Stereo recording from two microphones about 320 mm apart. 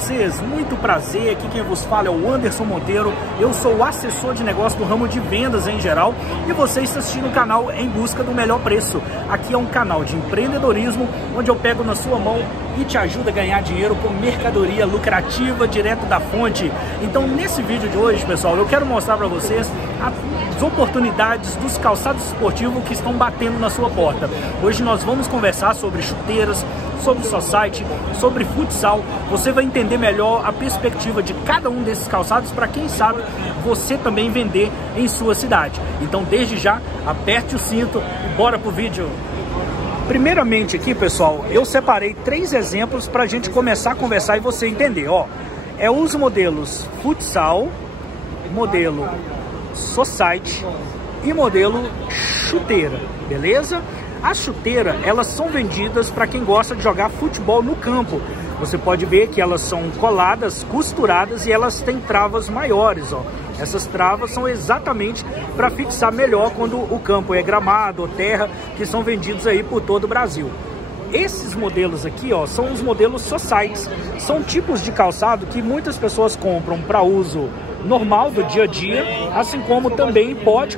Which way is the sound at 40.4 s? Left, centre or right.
Centre.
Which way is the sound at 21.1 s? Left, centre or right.
Centre.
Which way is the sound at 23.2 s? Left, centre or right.
Centre.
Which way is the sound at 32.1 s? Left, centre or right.
Centre.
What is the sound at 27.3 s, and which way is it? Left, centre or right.
Speech, centre.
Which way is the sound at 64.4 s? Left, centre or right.
Centre.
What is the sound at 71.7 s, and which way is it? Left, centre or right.
Speech, centre.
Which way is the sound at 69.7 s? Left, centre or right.
Centre.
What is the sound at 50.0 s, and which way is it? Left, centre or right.
Speech, centre.